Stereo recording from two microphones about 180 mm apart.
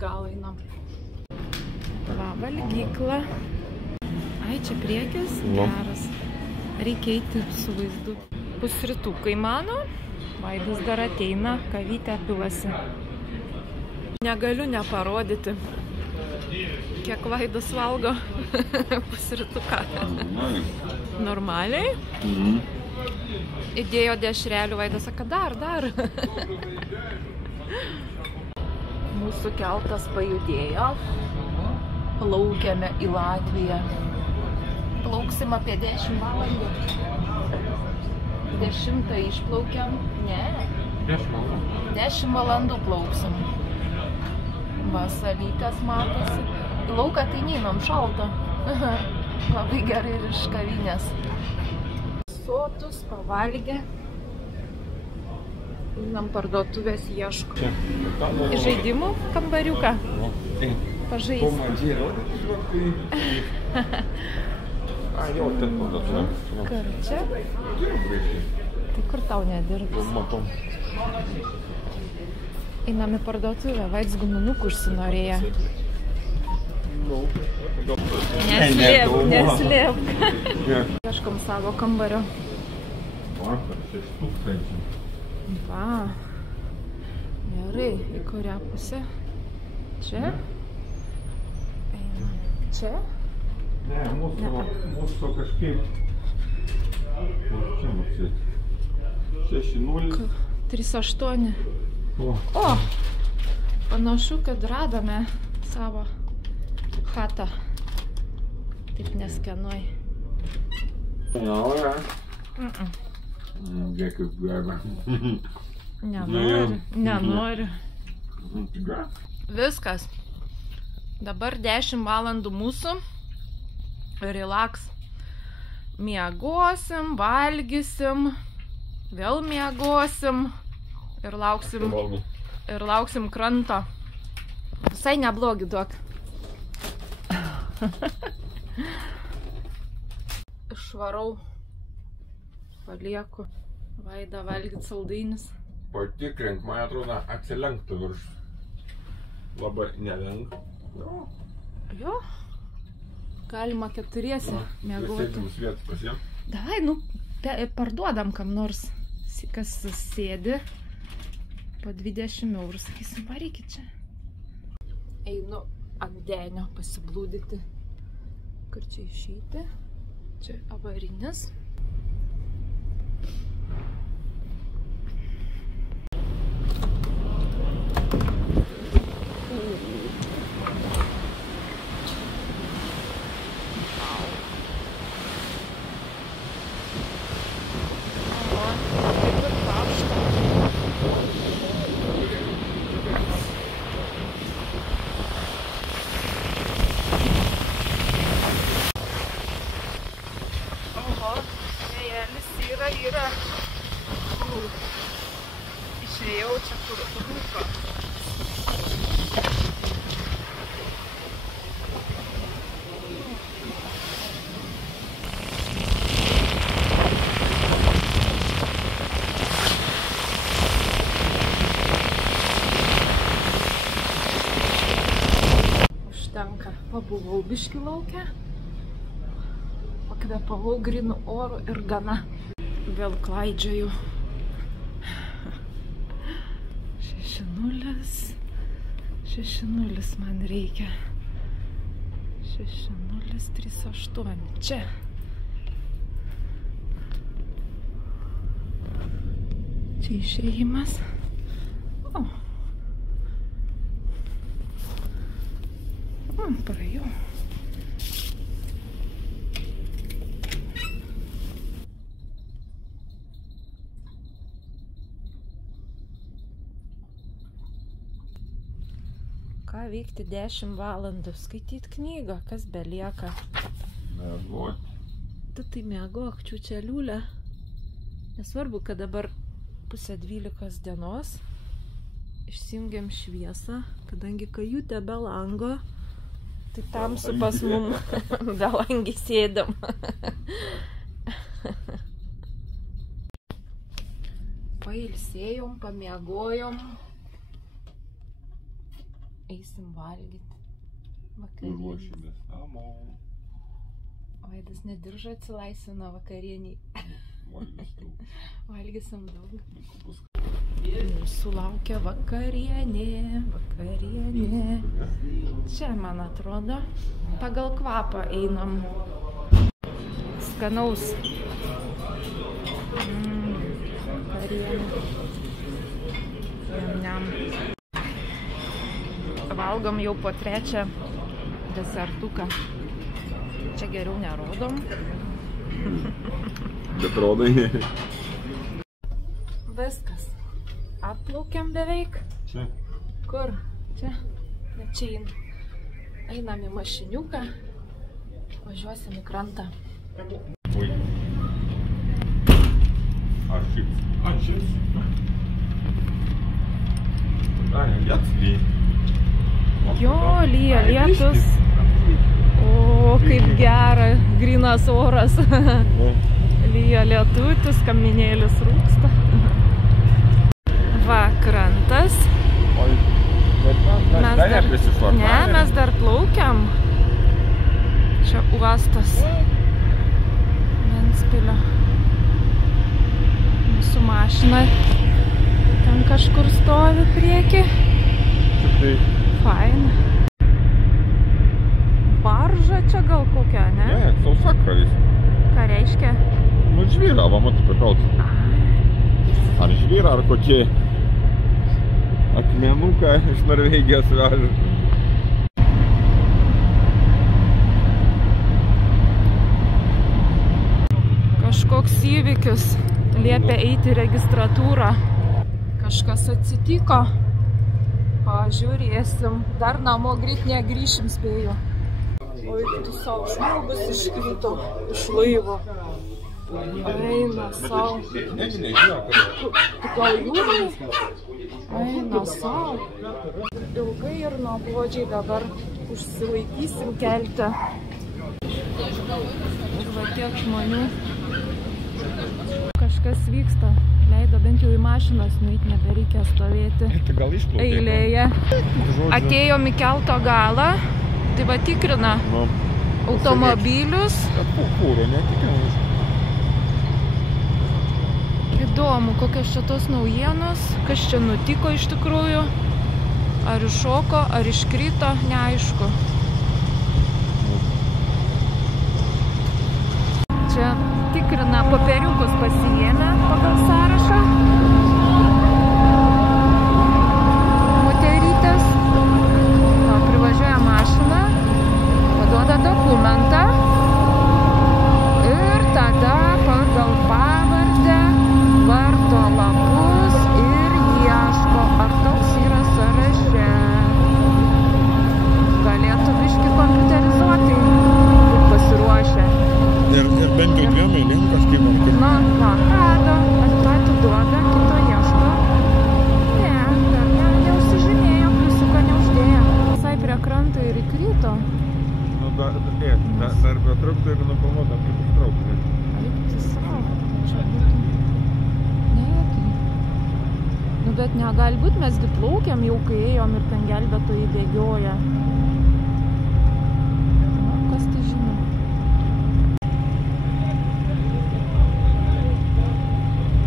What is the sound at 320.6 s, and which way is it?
A woman's voice, 10° right (ahead or behind).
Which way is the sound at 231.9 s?
5° right (ahead or behind).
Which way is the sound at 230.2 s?
5° right (ahead or behind).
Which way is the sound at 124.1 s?
5° right (ahead or behind).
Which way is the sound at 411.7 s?
5° right (ahead or behind).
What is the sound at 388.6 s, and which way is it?
Vehicle, 35° right (ahead or behind).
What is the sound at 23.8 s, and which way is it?
A woman's voice, centre (ahead or behind).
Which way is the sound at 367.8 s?
10° right (ahead or behind).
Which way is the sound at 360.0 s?
10° right (ahead or behind).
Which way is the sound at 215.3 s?
Centre (ahead or behind).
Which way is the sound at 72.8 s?
5° left (ahead or behind).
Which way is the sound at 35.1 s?
15° left (ahead or behind).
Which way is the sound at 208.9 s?
Centre (ahead or behind).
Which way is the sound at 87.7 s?
15° left (ahead or behind).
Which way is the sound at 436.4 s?
15° right (ahead or behind).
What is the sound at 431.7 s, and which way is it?
Speech, 15° right (ahead or behind).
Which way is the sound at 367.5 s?
25° right (ahead or behind).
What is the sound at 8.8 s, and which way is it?
A woman's voice, 5° right (ahead or behind).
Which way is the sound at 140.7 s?
5° right (ahead or behind).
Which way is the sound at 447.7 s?
70° right (ahead or behind).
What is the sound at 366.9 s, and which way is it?
Speech, 10° right (ahead or behind).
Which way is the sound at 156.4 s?
5° right (ahead or behind).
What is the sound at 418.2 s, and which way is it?
A woman's voice, 10° right (ahead or behind).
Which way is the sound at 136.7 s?
5° right (ahead or behind).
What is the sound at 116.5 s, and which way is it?
A woman's voice, 5° left (ahead or behind).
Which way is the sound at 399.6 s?
40° left (ahead or behind).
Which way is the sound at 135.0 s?
Centre (ahead or behind).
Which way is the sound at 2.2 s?
10° right (ahead or behind).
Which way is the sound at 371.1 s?
Centre (ahead or behind).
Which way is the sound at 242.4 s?
5° right (ahead or behind).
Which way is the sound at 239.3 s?
10° right (ahead or behind).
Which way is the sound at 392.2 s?
10° right (ahead or behind).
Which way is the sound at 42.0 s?
15° left (ahead or behind).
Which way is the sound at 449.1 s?
5° right (ahead or behind).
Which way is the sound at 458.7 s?
15° right (ahead or behind).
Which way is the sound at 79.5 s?
15° left (ahead or behind).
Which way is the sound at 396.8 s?
35° left (ahead or behind).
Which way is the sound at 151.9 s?
5° left (ahead or behind).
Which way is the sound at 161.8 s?
10° right (ahead or behind).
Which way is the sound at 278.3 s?
5° right (ahead or behind).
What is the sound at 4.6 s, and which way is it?
A woman's voice, 5° right (ahead or behind).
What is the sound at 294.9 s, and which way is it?
A woman's voice, 10° left (ahead or behind).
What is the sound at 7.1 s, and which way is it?
A woman's voice, 5° right (ahead or behind).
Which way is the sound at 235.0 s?
5° right (ahead or behind).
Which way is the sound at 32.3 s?
5° right (ahead or behind).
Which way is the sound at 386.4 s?
5° right (ahead or behind).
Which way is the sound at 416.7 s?
Centre (ahead or behind).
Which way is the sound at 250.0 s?
10° right (ahead or behind).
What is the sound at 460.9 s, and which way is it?
Speech, 5° right (ahead or behind).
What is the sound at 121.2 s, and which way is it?
A woman's voice, centre (ahead or behind).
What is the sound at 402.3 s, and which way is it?
Speech, 45° left (ahead or behind).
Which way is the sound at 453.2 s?
20° right (ahead or behind).